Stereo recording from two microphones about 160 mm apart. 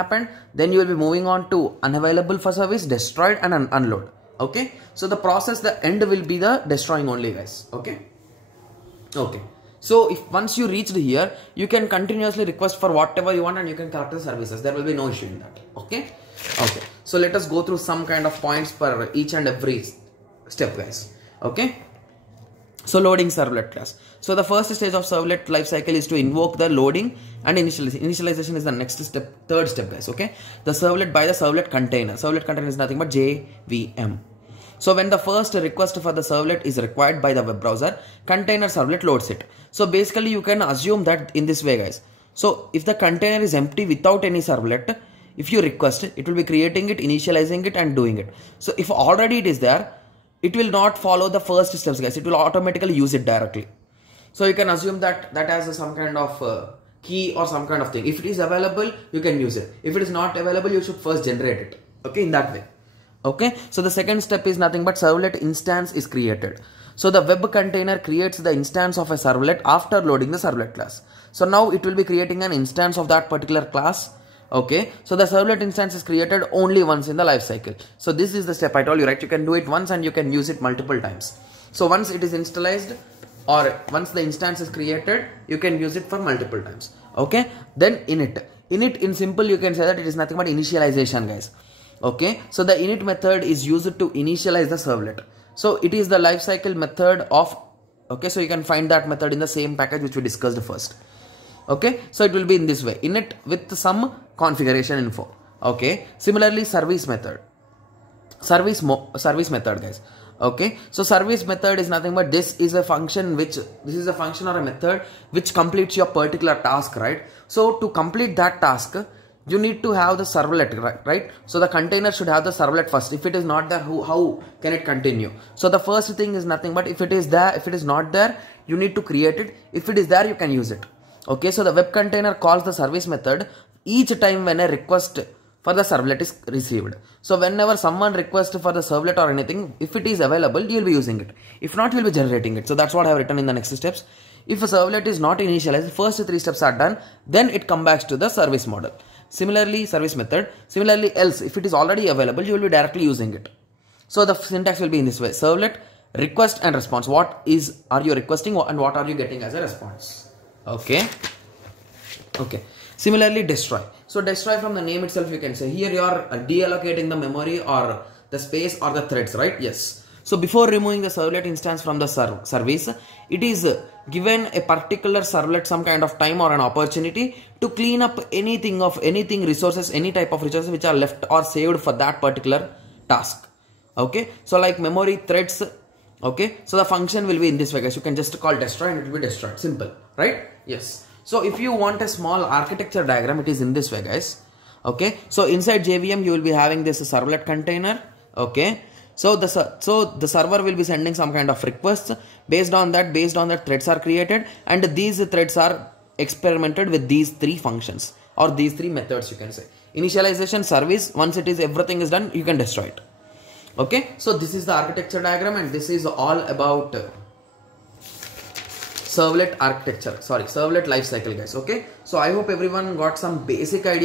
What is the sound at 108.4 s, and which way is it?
Speech, 25° left (ahead or behind).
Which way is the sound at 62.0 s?
15° left (ahead or behind).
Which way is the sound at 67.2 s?
30° left (ahead or behind).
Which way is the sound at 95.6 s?
30° left (ahead or behind).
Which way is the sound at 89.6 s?
30° left (ahead or behind).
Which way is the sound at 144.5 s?
30° left (ahead or behind).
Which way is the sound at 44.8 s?
40° left (ahead or behind).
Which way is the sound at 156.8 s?
35° left (ahead or behind).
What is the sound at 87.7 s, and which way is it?
Speech, 25° left (ahead or behind).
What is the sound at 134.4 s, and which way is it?
Speech, 30° left (ahead or behind).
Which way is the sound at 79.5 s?
25° left (ahead or behind).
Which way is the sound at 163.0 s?
50° left (ahead or behind).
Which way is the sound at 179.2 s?
40° left (ahead or behind).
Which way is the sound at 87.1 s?
40° left (ahead or behind).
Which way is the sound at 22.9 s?
40° left (ahead or behind).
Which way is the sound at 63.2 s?
35° left (ahead or behind).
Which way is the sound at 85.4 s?
15° left (ahead or behind).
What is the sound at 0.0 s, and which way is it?
Speech, 25° left (ahead or behind).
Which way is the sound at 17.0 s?
30° left (ahead or behind).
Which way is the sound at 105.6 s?
35° left (ahead or behind).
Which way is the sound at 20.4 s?
20° left (ahead or behind).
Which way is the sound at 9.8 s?
35° left (ahead or behind).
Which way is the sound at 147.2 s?
35° left (ahead or behind).